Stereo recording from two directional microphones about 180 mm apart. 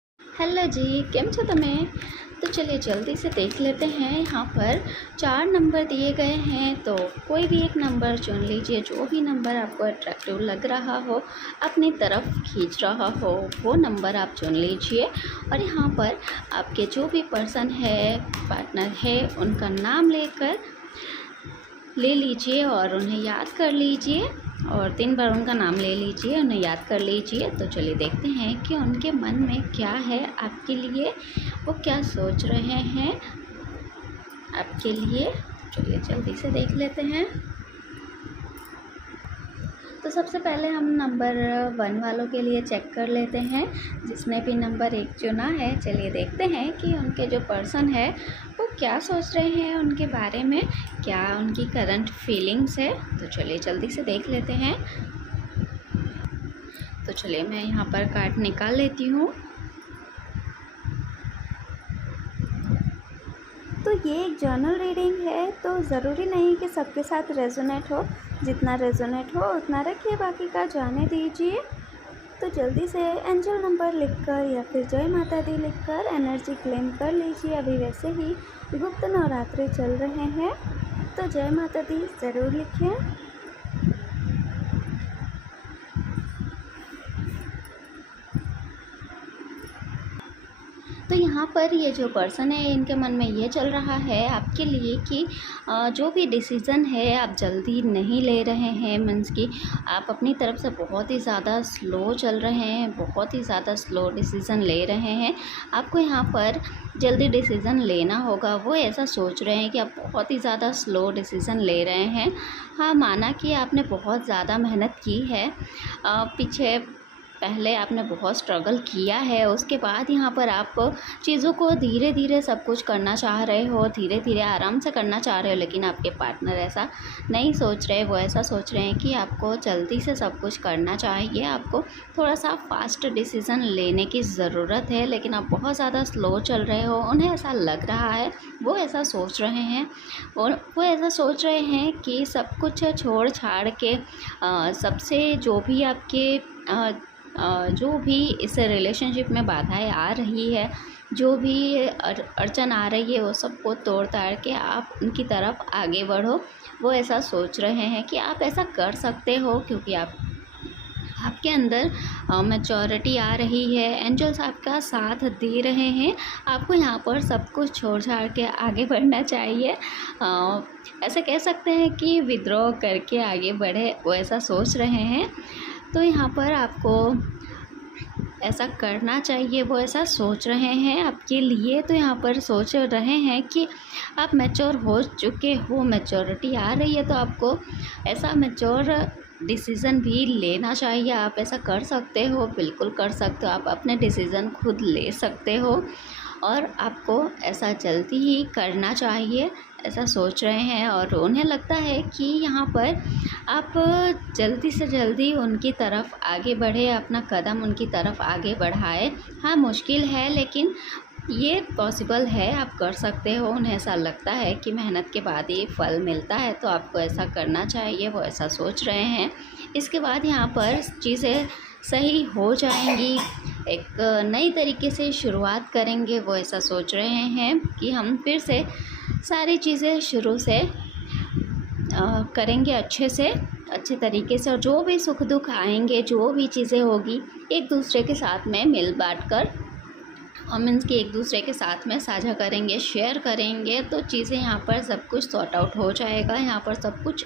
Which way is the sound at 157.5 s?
35° right (ahead or behind).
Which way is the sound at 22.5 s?
30° right (ahead or behind).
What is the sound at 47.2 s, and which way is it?
A woman's voice, 25° right (ahead or behind).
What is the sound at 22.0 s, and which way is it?
A child's voice, 25° right (ahead or behind).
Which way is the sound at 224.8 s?
20° right (ahead or behind).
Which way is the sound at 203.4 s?
35° right (ahead or behind).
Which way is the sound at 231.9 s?
30° right (ahead or behind).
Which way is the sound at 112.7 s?
35° right (ahead or behind).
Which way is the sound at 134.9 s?
35° right (ahead or behind).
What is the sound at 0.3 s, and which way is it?
A child's voice, 15° right (ahead or behind).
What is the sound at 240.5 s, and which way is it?
A woman's voice, 35° right (ahead or behind).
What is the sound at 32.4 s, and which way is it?
A woman's voice, 25° right (ahead or behind).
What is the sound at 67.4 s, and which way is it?
A woman's voice, centre (ahead or behind).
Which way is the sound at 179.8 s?
35° right (ahead or behind).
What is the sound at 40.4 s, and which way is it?
Speech, 15° right (ahead or behind).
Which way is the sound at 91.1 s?
20° right (ahead or behind).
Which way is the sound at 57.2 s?
40° right (ahead or behind).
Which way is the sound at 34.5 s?
25° right (ahead or behind).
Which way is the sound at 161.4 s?
35° right (ahead or behind).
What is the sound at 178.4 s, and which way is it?
A woman's voice, 35° right (ahead or behind).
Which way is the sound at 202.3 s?
30° right (ahead or behind).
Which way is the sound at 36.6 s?
10° right (ahead or behind).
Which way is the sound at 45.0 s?
10° right (ahead or behind).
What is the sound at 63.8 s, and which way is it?
A woman's voice, centre (ahead or behind).